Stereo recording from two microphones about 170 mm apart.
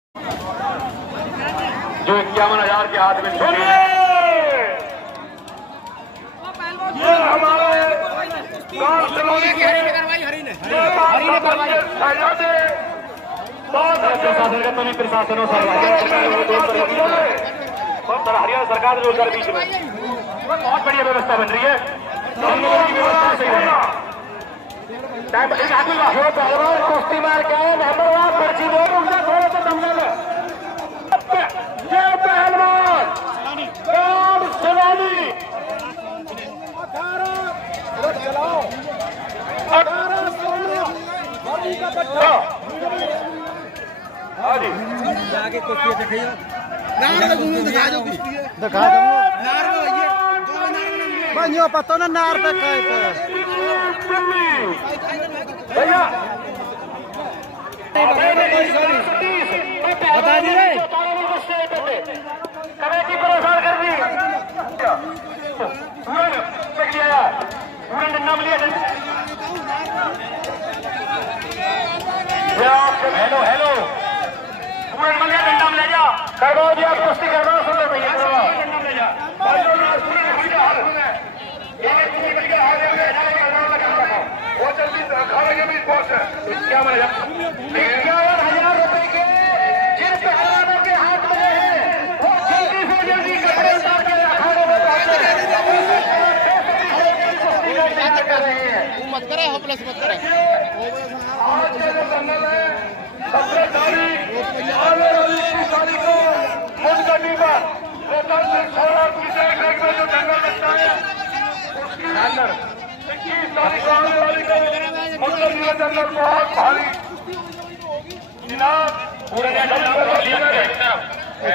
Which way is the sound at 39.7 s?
35° right (ahead or behind).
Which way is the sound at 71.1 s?
85° right.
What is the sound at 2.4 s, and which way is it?
A man's voice, 20° left (ahead or behind).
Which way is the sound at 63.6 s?
15° right (ahead or behind).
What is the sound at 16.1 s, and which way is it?
A man's voice, 25° right (ahead or behind).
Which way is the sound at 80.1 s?
40° left (ahead or behind).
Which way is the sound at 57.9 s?
75° right (ahead or behind).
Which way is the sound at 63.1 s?
25° right (ahead or behind).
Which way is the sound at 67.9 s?
25° right (ahead or behind).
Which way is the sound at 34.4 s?
30° right (ahead or behind).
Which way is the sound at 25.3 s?
20° left (ahead or behind).